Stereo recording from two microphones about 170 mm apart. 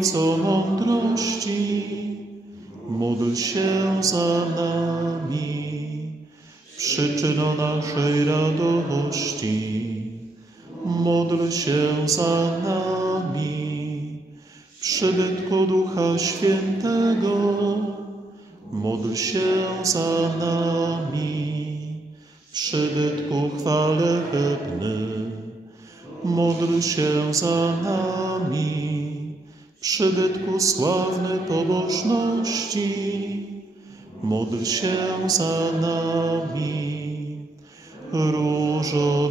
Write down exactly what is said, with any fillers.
Co mądrości, módl się za nami. Przyczyno naszej radości, módl się za nami. Przybytku Ducha Świętego, módl się za nami. Przybytku chwalebny, módl się za nami. Przybytku sławny pobożności, módl się za nami. Różo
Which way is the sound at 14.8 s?
20° right (ahead or behind).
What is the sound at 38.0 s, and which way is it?
Mantra, 20° right (ahead or behind).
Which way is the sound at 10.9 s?
20° right (ahead or behind).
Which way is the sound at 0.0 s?
20° right (ahead or behind).